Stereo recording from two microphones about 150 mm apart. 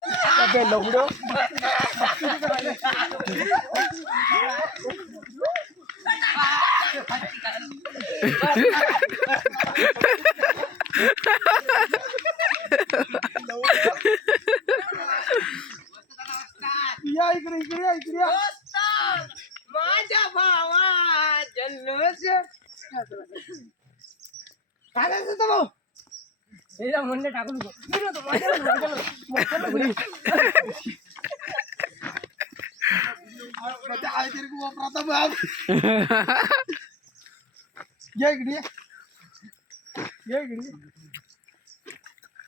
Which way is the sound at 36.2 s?
25° right (ahead or behind).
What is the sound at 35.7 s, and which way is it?
Speech, 40° right (ahead or behind).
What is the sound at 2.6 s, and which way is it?
Speech, 5° left (ahead or behind).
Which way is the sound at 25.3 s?
45° left (ahead or behind).